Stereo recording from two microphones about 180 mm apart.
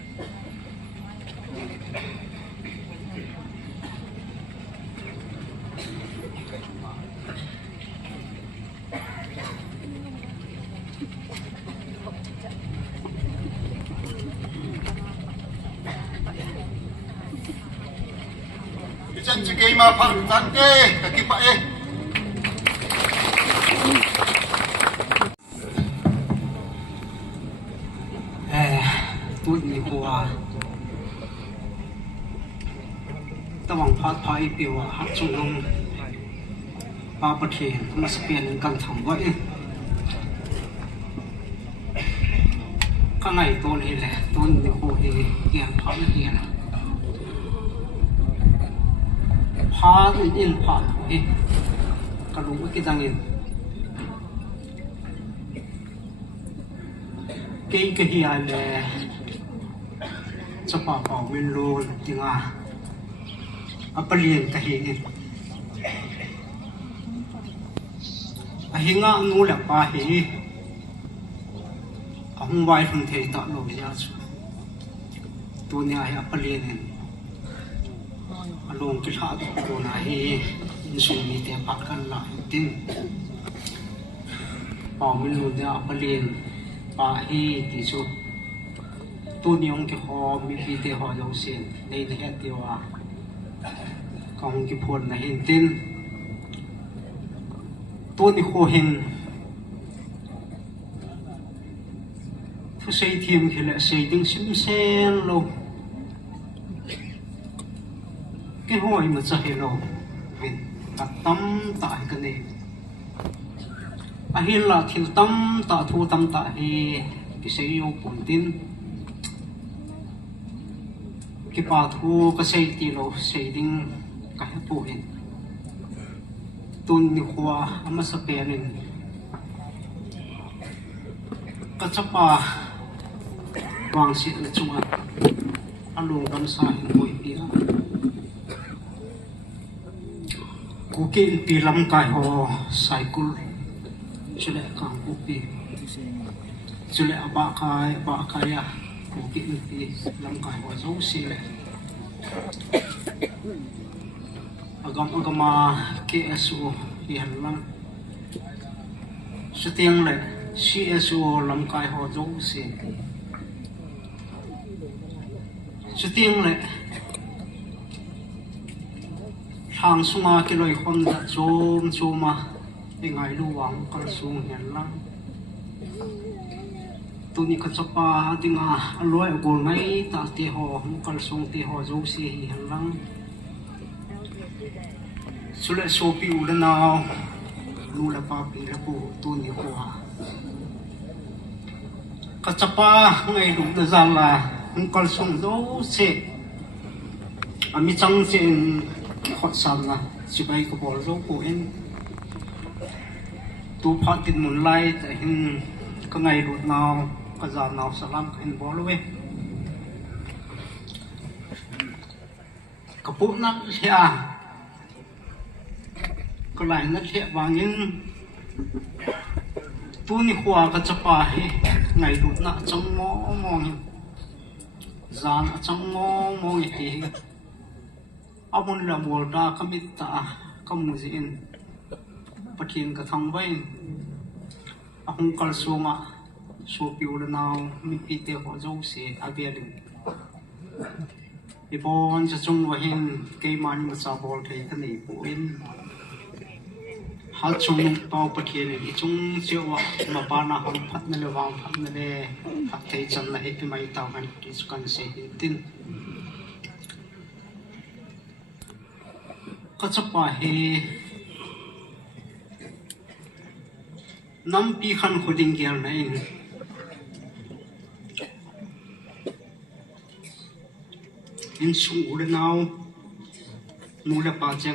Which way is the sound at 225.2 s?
25° right (ahead or behind).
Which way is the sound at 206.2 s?
Centre (ahead or behind).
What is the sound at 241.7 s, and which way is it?
Speech, 25° right (ahead or behind).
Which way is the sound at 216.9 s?
Centre (ahead or behind).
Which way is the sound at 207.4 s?
20° right (ahead or behind).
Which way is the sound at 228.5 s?
25° right (ahead or behind).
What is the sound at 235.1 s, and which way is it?
Speech, 30° right (ahead or behind).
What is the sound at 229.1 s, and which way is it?
Speech, 25° right (ahead or behind).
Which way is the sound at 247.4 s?
5° right (ahead or behind).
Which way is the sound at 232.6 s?
25° right (ahead or behind).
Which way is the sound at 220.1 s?
Centre (ahead or behind).